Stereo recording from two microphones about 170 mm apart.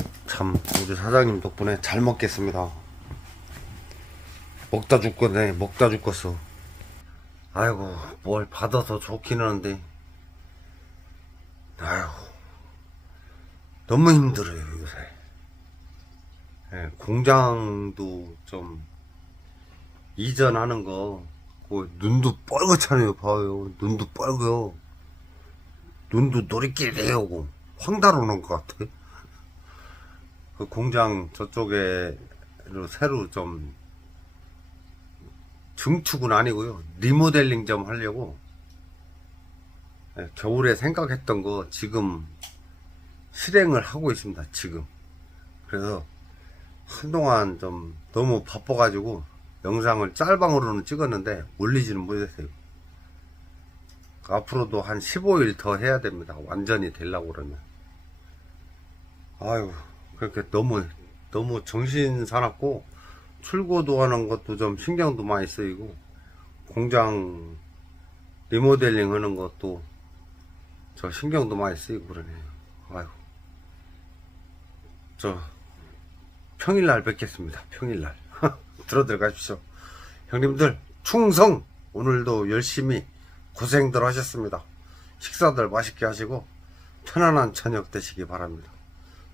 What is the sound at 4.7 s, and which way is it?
Speech, centre (ahead or behind).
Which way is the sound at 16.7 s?
10° right (ahead or behind).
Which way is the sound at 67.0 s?
15° right (ahead or behind).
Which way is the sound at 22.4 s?
15° right (ahead or behind).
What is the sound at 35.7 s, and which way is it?
Speech, 10° right (ahead or behind).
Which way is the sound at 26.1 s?
15° right (ahead or behind).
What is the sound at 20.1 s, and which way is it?
Speech, 5° right (ahead or behind).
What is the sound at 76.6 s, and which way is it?
Speech, 10° right (ahead or behind).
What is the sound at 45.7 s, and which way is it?
Speech, 15° right (ahead or behind).